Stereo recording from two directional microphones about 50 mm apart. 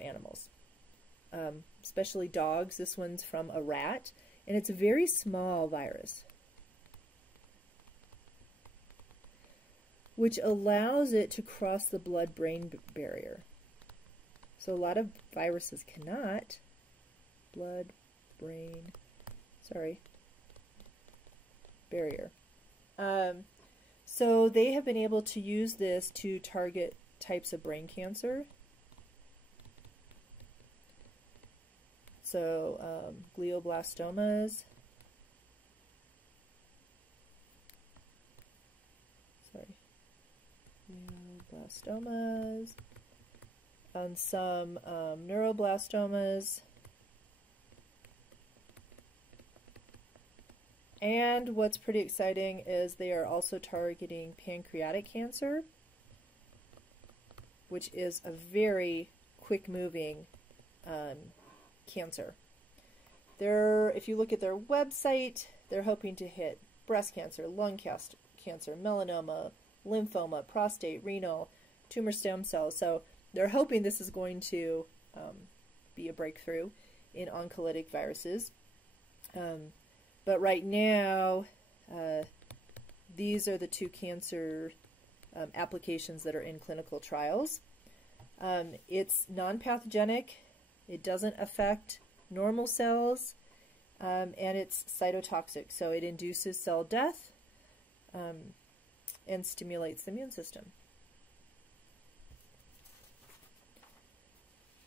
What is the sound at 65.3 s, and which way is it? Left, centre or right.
A woman's voice, left.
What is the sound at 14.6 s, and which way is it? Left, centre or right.
Speech, left.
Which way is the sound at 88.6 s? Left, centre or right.
Left.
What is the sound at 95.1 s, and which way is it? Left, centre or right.
Speech, left.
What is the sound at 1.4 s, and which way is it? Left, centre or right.
Speech, left.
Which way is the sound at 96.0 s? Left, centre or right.
Left.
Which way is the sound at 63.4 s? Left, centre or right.
Left.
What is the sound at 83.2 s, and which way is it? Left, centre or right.
Speech, left.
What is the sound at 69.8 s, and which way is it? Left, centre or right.
Speech, left.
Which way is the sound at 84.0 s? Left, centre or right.
Left.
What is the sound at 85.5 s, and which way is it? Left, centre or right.
Speech, left.